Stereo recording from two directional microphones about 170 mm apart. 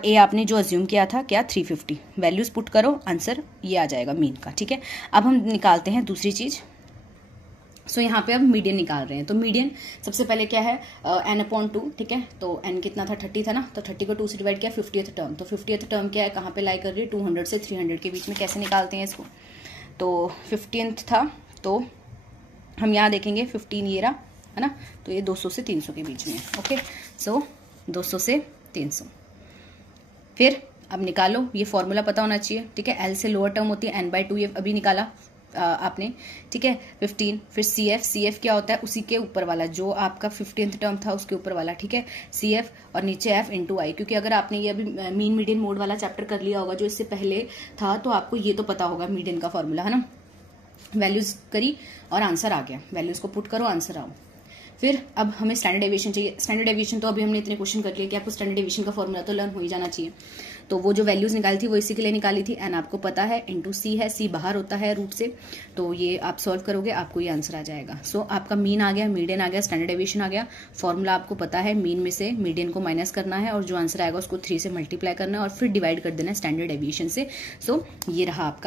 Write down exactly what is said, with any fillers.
ए आपने जो अज्यूम किया था क्या थ्री फिफ्टी, वैल्यूज पुट करो, आंसर ये आ जाएगा मीन का। ठीक है, अब हम निकालते हैं दूसरी चीज। सो so, यहाँ पे अब मीडियन निकाल रहे हैं। तो मीडियन सबसे पहले क्या है, एन अपॉन टू। ठीक है, तो एन कितना था, थर्टी था ना, तो थर्टी को टू से डिवाइड किया, फिफ्टियथ टर्म। तो फिफ्टियथ टर्म क्या है, कहाँ पे लाई कर रही है, टू हंड्रेड से थ्री हंड्रेड के बीच में। कैसे निकालते हैं इसको, तो फिफ्टींथ था तो हम यहाँ देखेंगे फिफ्टीन ये रहा है ना, तो ये दो सौ से तीन सौ के बीच में है। ओके, सो दो सौ से तीन सौ। फिर अब निकालो, ये फॉर्मूला पता होना चाहिए। ठीक है, एल से लोअर टर्म होती है एन बाई टू, ये अभी निकाला आ, आपने। ठीक है, फिफ्टीन, फिर सी एफ, सी एफ क्या होता है, उसी के ऊपर वाला जो आपका फिफ्टींथ टर्म था उसके ऊपर वाला। ठीक है, सी एफ और नीचे एफ इंटू आई, क्योंकि अगर आपने ये अभी मीन मीडियन मोड वाला चैप्टर कर लिया होगा जो इससे पहले था, तो आपको ये तो पता होगा मीडियन का फॉर्मूला, है ना। वैल्यूज करी और आंसर आ गया, वैल्यूज को पुट करो, आंसर आओ। फिर अब हमें स्टैंडर्ड डेविएशन चाहिए। स्टैंडर्ड डेविएशन तो अभी हमने इतने क्वेश्चन कर लिए कि आपको स्टैंडर्ड डेविएशन का फॉर्मूला तो लर्न हो ही जाना चाहिए। तो वो जो वैल्यूज निकाली थी वो इसी के लिए निकाली थी, एन आपको पता है, इनटू सी है, सी बाहर होता है रूट से, तो ये आप सॉल्व करोगे आपको ये आंसर आ जाएगा। सो so, आपका मीन आ गया, मीडियन आ गया, स्टैंडर्ड डेविएशन आ गया, फॉर्मूला आपको पता है, मीन में से मीडियन को माइनस करना है और जो आंसर आएगा उसको थ्री से मल्टीप्लाई करना है और फिर डिवाइड कर देना है स्टैंडर्ड डेविएशन से। सो so, ये रहा आपका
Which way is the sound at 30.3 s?
10° right (ahead or behind).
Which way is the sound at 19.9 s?
10° right (ahead or behind).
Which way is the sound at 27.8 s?
10° right (ahead or behind).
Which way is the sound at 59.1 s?
20° right (ahead or behind).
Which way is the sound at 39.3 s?
10° right (ahead or behind).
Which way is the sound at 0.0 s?
Centre (ahead or behind).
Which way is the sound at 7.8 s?
15° right (ahead or behind).